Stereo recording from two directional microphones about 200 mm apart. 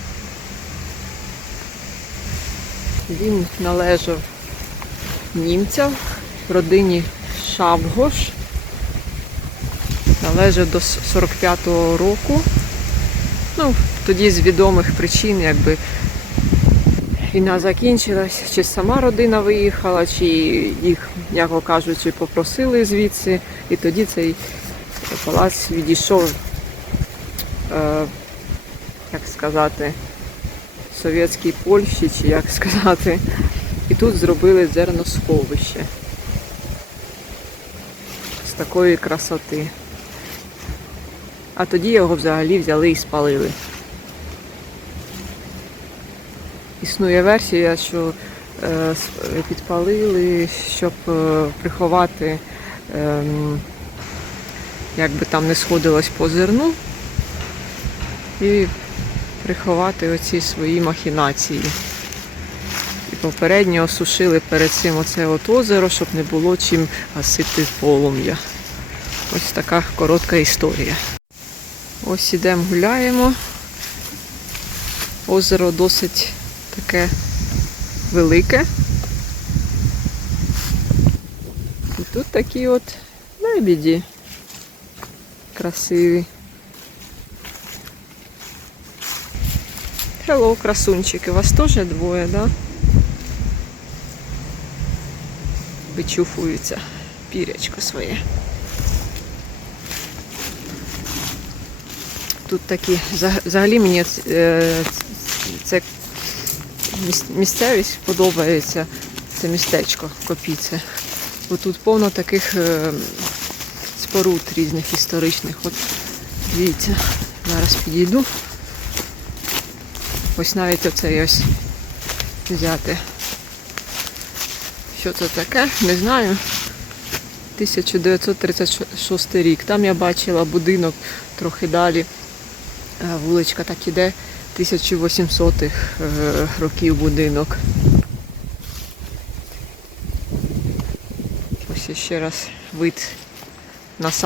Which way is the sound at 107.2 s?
15° right (ahead or behind).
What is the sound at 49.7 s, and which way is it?
Speech, 10° right (ahead or behind).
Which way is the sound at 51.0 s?
Centre (ahead or behind).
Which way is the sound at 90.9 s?
5° right (ahead or behind).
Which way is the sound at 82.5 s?
Centre (ahead or behind).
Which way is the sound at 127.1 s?
Centre (ahead or behind).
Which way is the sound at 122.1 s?
5° left (ahead or behind).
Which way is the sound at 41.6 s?
10° right (ahead or behind).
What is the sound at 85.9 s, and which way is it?
Speech, 5° right (ahead or behind).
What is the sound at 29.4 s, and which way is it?
Speech, 10° right (ahead or behind).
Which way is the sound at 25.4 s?
10° right (ahead or behind).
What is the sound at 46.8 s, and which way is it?
Speech, 5° right (ahead or behind).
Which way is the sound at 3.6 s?
5° right (ahead or behind).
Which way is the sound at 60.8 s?
10° left (ahead or behind).